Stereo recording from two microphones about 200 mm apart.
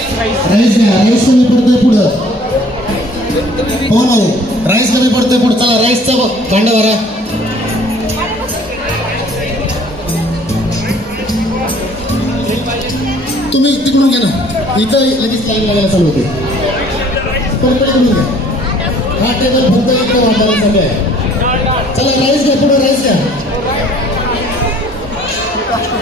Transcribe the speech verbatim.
Rice घ्या, rice कमी पडतंय पुढं. हो ना, राईस कमी पडतंय पुढं. चला राईसचा भांड भरा. तुम्ही तिकडून घ्या ना, इथं लगेच लाईन लागायला चालू होते. तिकडून घ्या. हा टेबल फक्त इकडे वापरायसाठी आहे. चला राईस घ्या, पुढे राईस घ्या.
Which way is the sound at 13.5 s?
60° left (ahead or behind).